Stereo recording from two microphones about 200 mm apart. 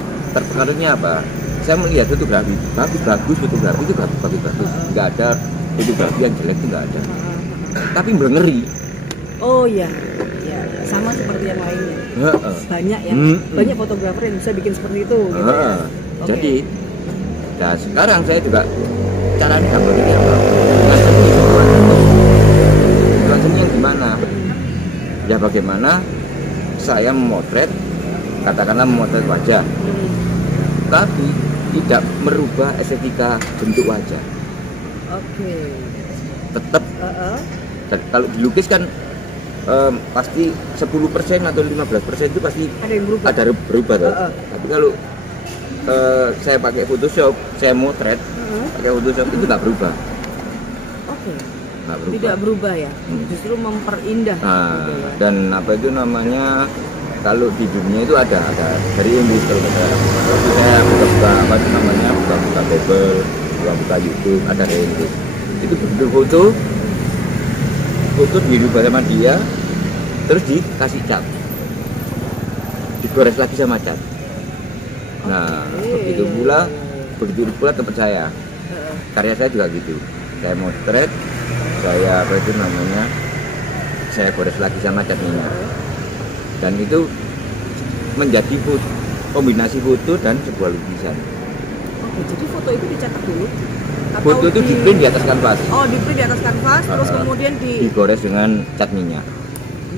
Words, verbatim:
terpengaruhnya apa? Saya melihat fotografi, bagus bagus fotografi itu bagus bagus bagus, nggak ada fotografi yang jelek itu nggak ada. Tapi ngeri. Oh iya, ya, sama seperti yang lainnya. Uh-uh. Banyak ya, hmm. banyak fotografer yang bisa bikin seperti itu. Gitu uh-uh. ya? Okay. Jadi, nah sekarang saya juga caranya gambarnya apa? Bukan seni, bukan seni yang gimana? Ya bagaimana saya memotret, katakanlah memotret wajah, hmm. tapi tidak merubah estetika bentuk wajah. Oke. Okay. Tetap. Uh-uh. Kalau dilukis kan um, pasti sepuluh persen atau lima belas persen itu pasti ada yang berubah. Ada berubah uh -uh. Tapi kalau uh, saya pakai Photoshop, saya motret, uh-huh. pakai Photoshop itu nggak berubah. Oke. Okay. Berubah. Tidak berubah ya, hmm. justru memperindah. Nah, ya. Dan apa itu namanya? Kalau di dunia itu ada ada dari Inggris kalau kita, waktu saya buka-buka apa namanya buka-buka Google, buka-buka YouTube, ada dari Inggris. Itu bentuk foto, foto dirubah sama dia, terus dikasih cat, digores lagi sama cat. Nah, okay. begitu pula, begitu pula tempat saya. Karya saya juga gitu. Saya motret, saya apa itu namanya, saya gores lagi sama cat minyak. Dan itu menjadi foto, kombinasi foto dan sebuah lukisan. Oke, jadi foto itu dicetak dulu? Atau foto itu di print di atas kanvas. Oh, di print di atas kanvas, uh, terus kemudian di digores dengan cat minyak.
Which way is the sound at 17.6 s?
25° right (ahead or behind).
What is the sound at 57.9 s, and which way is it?
Speech, 25° right (ahead or behind).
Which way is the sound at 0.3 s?
25° right (ahead or behind).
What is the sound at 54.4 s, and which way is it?
Speech, 25° right (ahead or behind).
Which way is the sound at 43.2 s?
25° right (ahead or behind).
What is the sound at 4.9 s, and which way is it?
Speech, 25° right (ahead or behind).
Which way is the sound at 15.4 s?
25° right (ahead or behind).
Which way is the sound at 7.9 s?
25° right (ahead or behind).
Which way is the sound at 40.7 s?
25° right (ahead or behind).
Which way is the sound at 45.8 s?
25° right (ahead or behind).